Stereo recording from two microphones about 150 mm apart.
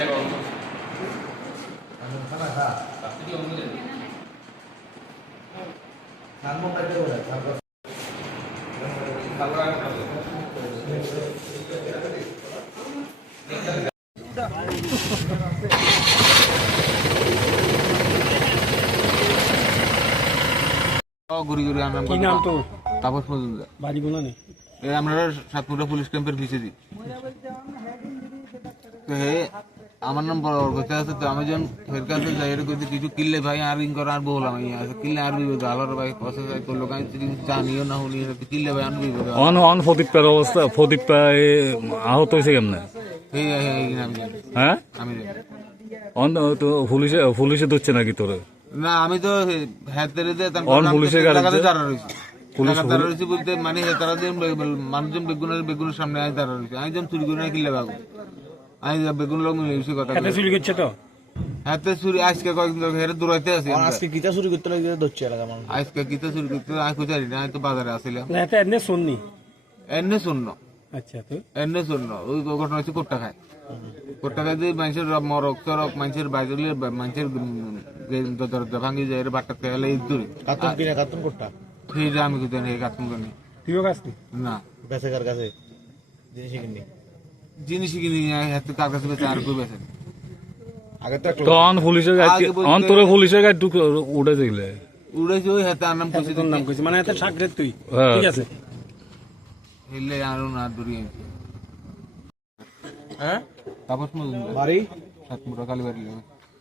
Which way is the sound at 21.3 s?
10° left (ahead or behind).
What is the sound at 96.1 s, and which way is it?
A man's voice, 30° left (ahead or behind).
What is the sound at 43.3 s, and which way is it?
A man's voice, 10° left (ahead or behind).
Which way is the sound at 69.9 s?
10° left (ahead or behind).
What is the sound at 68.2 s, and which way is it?
Speech, 35° left (ahead or behind).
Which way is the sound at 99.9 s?
5° left (ahead or behind).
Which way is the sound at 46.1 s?
15° left (ahead or behind).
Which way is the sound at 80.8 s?
50° right (ahead or behind).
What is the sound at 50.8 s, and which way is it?
A man's voice, 15° left (ahead or behind).